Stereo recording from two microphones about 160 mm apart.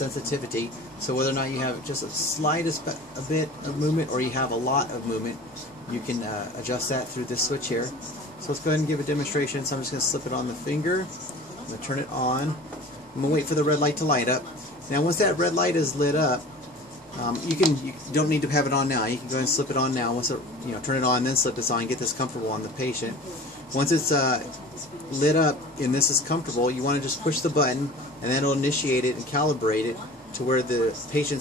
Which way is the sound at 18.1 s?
90° left.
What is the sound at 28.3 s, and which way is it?
Speech, 55° left (ahead or behind).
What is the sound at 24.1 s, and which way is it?
Speech, 65° left (ahead or behind).